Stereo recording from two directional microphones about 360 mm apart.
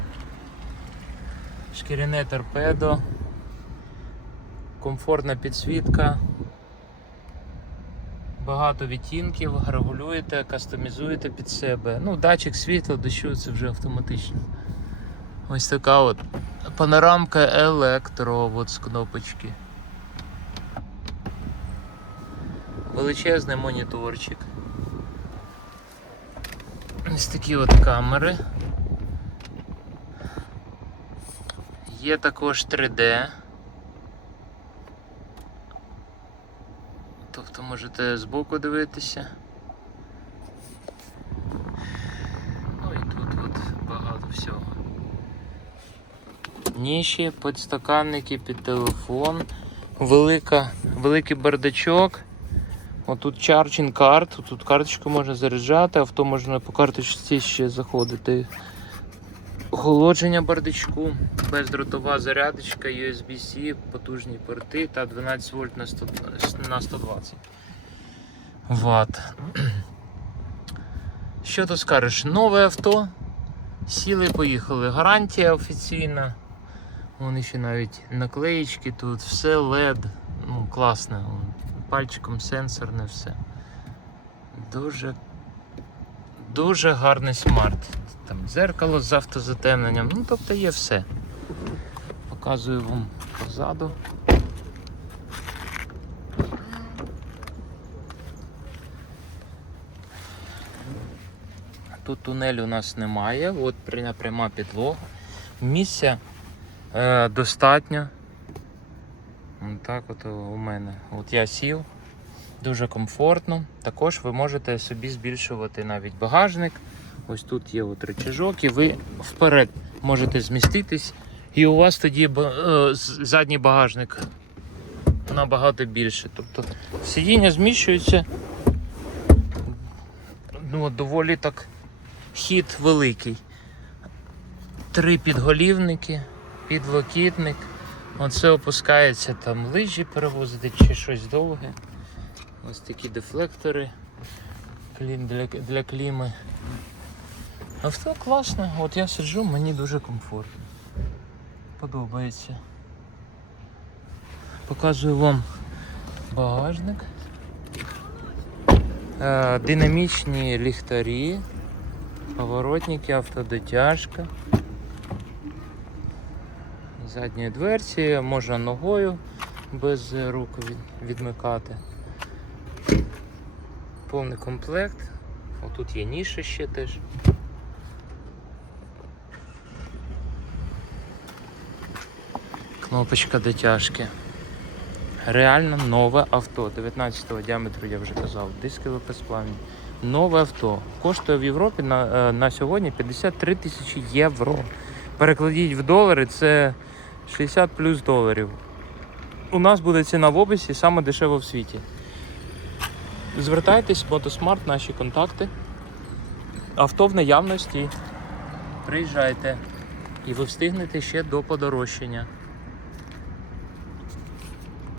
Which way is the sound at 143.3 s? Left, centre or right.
Right.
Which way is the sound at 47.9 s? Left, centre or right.
Centre.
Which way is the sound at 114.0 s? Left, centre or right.
Centre.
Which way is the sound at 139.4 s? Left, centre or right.
Right.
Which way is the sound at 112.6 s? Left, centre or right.
Right.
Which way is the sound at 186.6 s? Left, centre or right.
Centre.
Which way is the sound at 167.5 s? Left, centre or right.
Centre.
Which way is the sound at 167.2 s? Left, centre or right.
Right.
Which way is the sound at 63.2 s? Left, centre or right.
Right.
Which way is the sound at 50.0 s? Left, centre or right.
Centre.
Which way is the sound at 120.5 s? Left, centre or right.
Centre.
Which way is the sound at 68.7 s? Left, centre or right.
Centre.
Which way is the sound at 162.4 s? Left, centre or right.
Centre.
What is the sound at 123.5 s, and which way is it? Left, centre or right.
Speech, right.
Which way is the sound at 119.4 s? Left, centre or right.
Right.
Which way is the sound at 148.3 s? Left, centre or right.
Centre.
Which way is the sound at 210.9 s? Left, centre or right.
Centre.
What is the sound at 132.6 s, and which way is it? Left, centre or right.
Speech, right.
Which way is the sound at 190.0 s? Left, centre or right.
Right.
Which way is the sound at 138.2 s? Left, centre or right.
Centre.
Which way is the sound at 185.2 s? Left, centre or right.
Right.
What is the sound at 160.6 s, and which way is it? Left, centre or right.
Speech, right.